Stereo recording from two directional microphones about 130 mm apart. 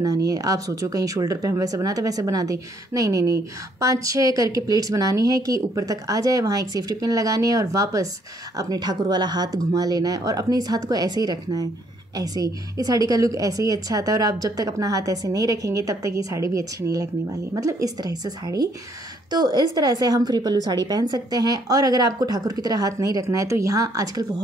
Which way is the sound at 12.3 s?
30° right (ahead or behind).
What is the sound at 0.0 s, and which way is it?
Speech, 30° right (ahead or behind).